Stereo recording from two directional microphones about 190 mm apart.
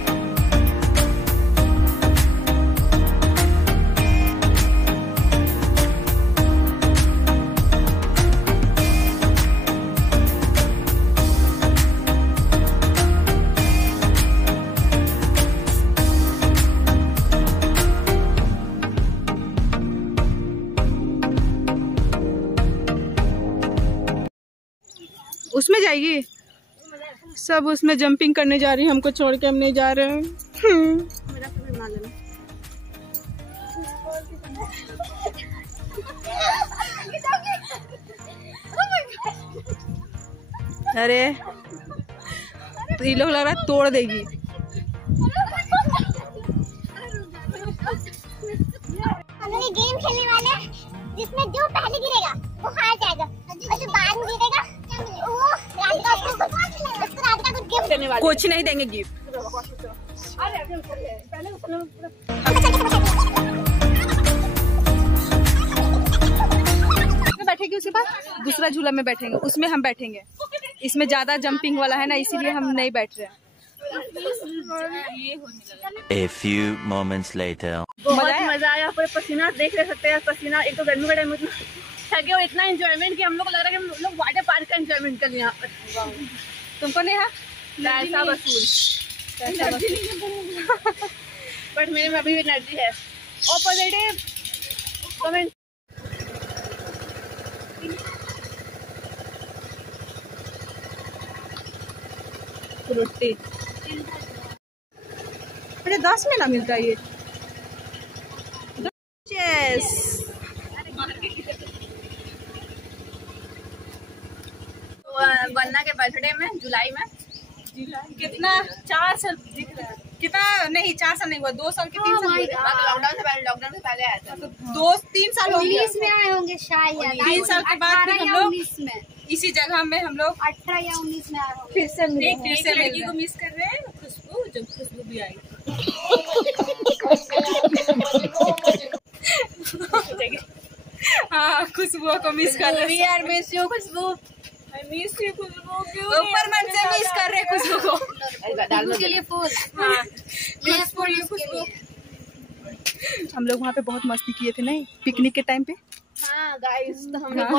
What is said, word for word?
उसमें जाएगी सब, उसमें जंपिंग करने जा रही है, हमको छोड़ के हम नहीं जा रहे हैं। अरे तो ये लोग लग रहा है तोड़ देगी। गेम खेलने वाले जिसमें जो पहले गिरेगा वो हार जाएगा और जो बाद में गिरेगा वो राधिका को गिफ्ट, कुछ नहीं देंगे गिफ्ट। बैठेंगे उसके पास, दूसरा झूला में बैठेंगे, उसमें हम बैठेंगे। इसमें ज्यादा जंपिंग वाला है ना, इसीलिए हम नहीं बैठ रहे। A few moments later. बहुत मजा आया, पूरे पसीना देख रहे सकते हैं, पसीना एक तो गर्मी का टाइम थके और इतना एंजॉयमेंट कि हम लोग को लग रहा है कि हम लोग वाटर पार्क का एंजॉयमेंट कर लिया। तुमको नहीं है पैसा वसूल, पैसा वसूल। बट मेरे में अभी भी एनर्जी है और पॉजिटिव कमेंट। रोटी अरे दस में ना मिलता है ये। चेस वन्ना के बर्थडे में जुलाई में कितना चार साल कितना नहीं चार साल नहीं हुआ, दो साल के तीन साल लॉकडाउन से पहले लॉकडाउन से पहले आया था, तो दो तीन साल उन्नीस में आए होंगे शायद। तीन साल के बाद फिर हम लोग इसी जगह में हम लोग अठारह या उन्नीस में आए होंगे। फिर से मिले, फिर से लड़की को मिस कर रहे हैं, खुशबू, जब खुशबू भी आई। हाँ खुशबू को मिस कर रहे हैं यार, miss you Khushboo, I miss you खुशबू। ऊपर मन से मिस कर रहे खुशबू को, खुशबू के लिए फूल। हाँ खुशबू। हम लोग वहाँ पे बहुत मस्ती किए थे नहीं, पिकनिक के टाइम पे। हाँ गाइस तो हम लोग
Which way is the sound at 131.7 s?
10° left (ahead or behind).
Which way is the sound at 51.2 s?
5° right (ahead or behind).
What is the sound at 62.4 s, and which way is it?
Fowl, centre (ahead or behind).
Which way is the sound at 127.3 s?
10° right (ahead or behind).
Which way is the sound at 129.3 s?
Centre (ahead or behind).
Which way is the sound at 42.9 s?
5° right (ahead or behind).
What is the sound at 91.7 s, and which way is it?
A woman's voice, 25° right (ahead or behind).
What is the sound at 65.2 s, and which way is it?
Music, centre (ahead or behind).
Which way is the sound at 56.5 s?
5° left (ahead or behind).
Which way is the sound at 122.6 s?
20° right (ahead or behind).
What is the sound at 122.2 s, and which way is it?
Speech, 30° right (ahead or behind).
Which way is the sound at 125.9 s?
40° right (ahead or behind).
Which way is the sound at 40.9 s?
10° right (ahead or behind).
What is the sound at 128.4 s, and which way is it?
Speech, 30° right (ahead or behind).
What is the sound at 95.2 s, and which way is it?
Speech, 10° right (ahead or behind).